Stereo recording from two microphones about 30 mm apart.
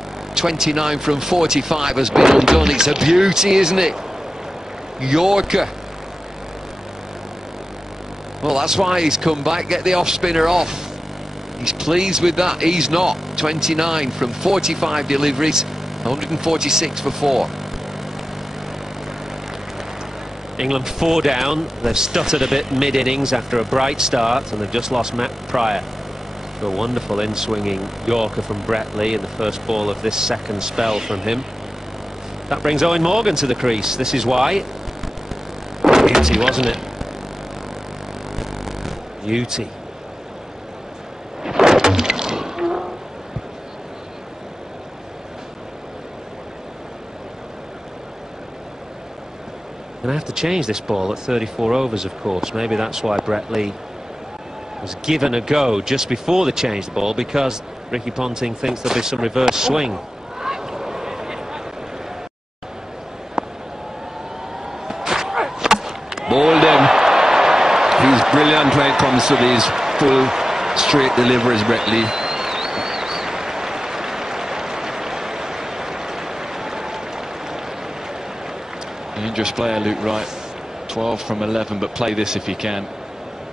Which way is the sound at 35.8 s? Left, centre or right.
Centre.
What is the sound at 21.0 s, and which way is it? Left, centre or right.
Speech, centre.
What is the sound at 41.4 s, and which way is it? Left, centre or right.
Vehicle, centre.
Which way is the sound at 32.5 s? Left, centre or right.
Centre.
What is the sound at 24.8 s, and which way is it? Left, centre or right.
Speech, centre.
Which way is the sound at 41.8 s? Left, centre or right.
Centre.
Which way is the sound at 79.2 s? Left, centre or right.
Right.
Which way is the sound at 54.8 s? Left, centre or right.
Centre.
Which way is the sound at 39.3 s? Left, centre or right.
Right.